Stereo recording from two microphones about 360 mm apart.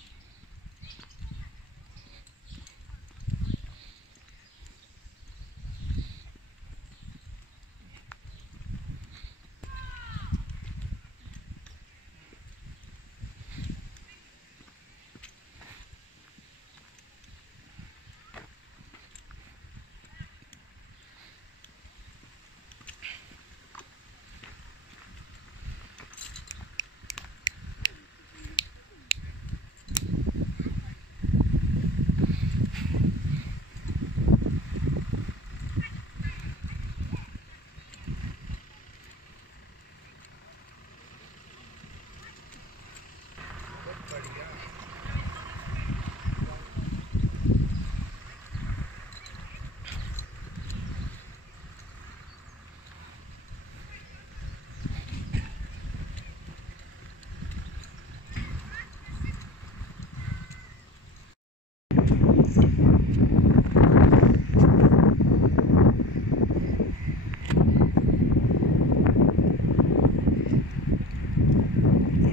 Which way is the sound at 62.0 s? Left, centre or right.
Left.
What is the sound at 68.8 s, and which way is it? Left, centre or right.
Wind noise, left.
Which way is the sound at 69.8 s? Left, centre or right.
Left.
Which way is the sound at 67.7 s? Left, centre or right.
Left.